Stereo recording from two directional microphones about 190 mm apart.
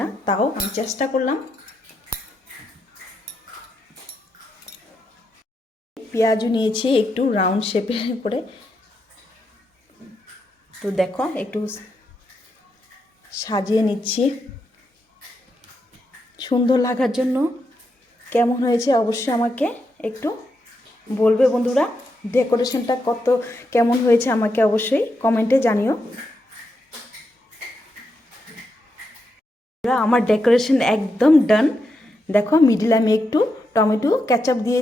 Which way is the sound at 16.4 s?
20° left (ahead or behind).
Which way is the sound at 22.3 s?
15° left (ahead or behind).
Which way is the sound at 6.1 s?
20° left (ahead or behind).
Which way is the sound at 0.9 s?
40° left (ahead or behind).